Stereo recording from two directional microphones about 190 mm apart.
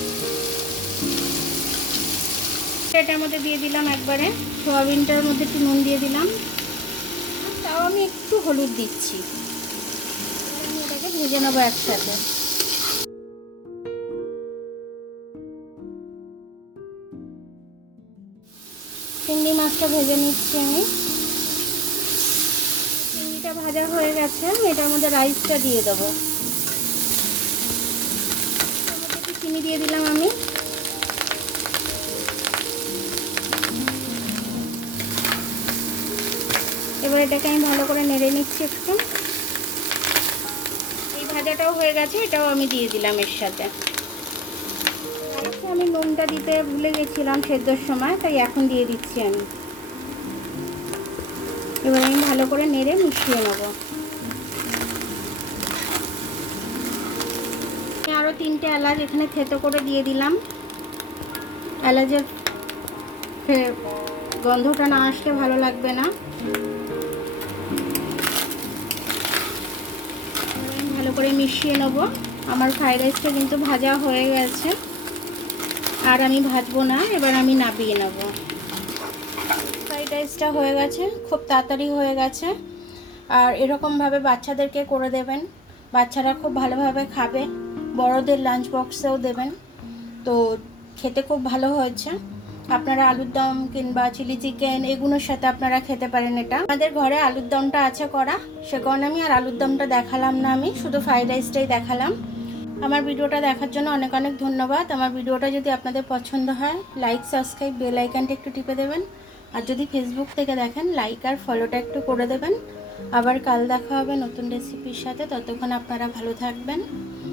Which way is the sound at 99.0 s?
20° left (ahead or behind).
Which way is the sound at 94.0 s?
25° left (ahead or behind).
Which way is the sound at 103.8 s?
Centre (ahead or behind).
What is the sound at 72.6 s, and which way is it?
A woman's voice, 30° left (ahead or behind).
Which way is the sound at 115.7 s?
20° left (ahead or behind).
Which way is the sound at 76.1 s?
40° left (ahead or behind).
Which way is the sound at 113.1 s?
25° left (ahead or behind).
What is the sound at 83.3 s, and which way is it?
A woman's voice, 25° left (ahead or behind).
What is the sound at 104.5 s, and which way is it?
A woman's voice, 20° left (ahead or behind).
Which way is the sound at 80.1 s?
25° left (ahead or behind).